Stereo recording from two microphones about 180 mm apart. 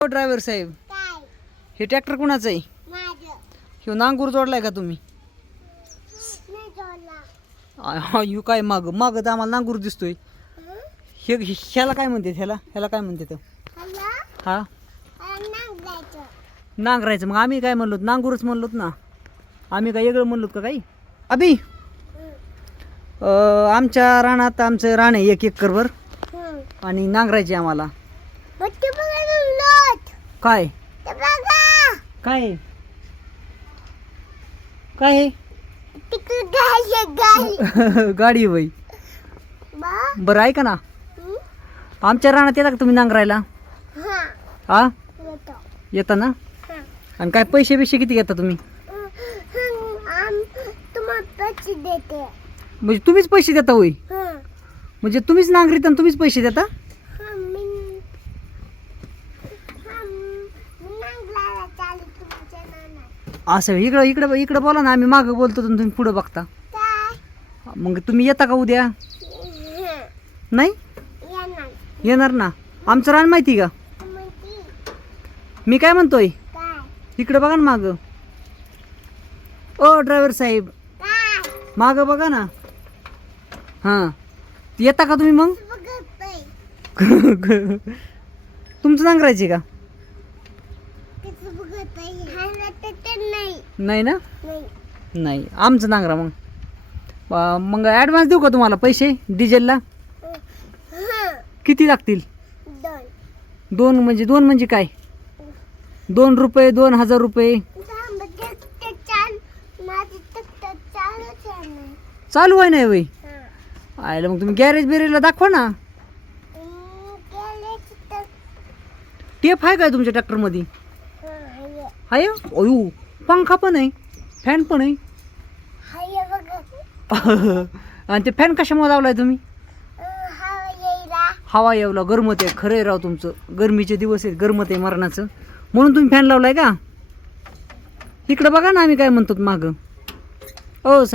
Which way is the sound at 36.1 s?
Centre (ahead or behind).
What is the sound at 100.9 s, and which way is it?
Babbling, 10° right (ahead or behind).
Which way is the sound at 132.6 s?
Centre (ahead or behind).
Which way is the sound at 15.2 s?
25° right (ahead or behind).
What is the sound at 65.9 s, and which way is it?
Speech, 15° right (ahead or behind).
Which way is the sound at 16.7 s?
Centre (ahead or behind).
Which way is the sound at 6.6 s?
30° right (ahead or behind).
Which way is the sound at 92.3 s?
55° left (ahead or behind).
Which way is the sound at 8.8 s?
20° right (ahead or behind).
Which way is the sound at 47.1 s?
20° right (ahead or behind).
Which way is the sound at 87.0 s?
10° right (ahead or behind).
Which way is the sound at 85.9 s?
60° right (ahead or behind).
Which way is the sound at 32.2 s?
35° right (ahead or behind).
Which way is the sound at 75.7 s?
5° right (ahead or behind).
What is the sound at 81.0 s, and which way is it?
Babbling, 5° left (ahead or behind).